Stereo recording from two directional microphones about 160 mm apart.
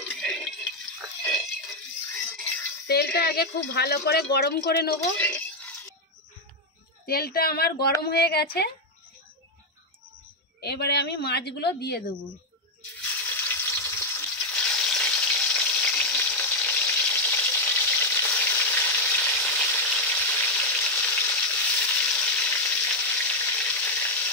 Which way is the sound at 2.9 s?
85° left.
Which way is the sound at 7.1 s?
75° left (ahead or behind).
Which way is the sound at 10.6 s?
85° left.